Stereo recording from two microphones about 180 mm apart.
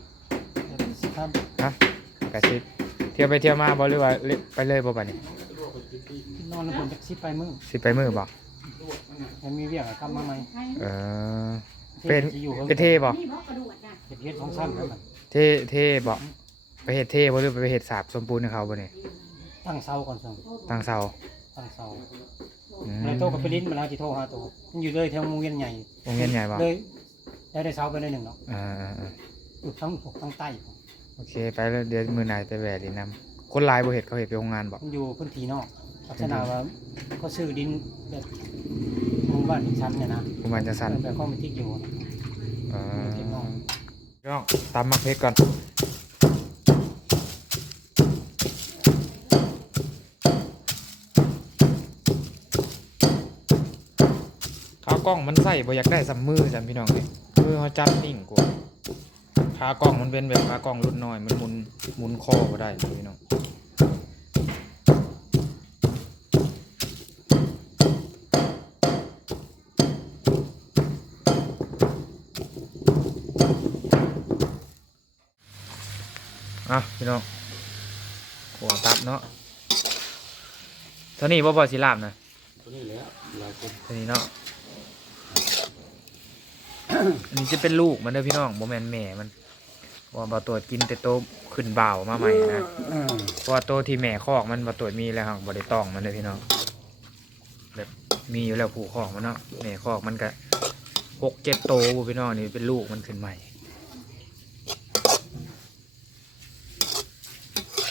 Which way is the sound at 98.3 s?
Centre (ahead or behind).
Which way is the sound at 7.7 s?
15° left (ahead or behind).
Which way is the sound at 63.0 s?
20° left (ahead or behind).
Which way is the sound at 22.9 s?
5° left (ahead or behind).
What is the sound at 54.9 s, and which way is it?
Speech, 30° left (ahead or behind).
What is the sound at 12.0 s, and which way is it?
Speech, 15° left (ahead or behind).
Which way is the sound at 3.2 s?
20° left (ahead or behind).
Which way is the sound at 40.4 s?
15° left (ahead or behind).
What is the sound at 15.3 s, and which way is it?
Speech, 20° left (ahead or behind).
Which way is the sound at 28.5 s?
15° left (ahead or behind).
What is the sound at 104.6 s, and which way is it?
Dishes, 5° left (ahead or behind).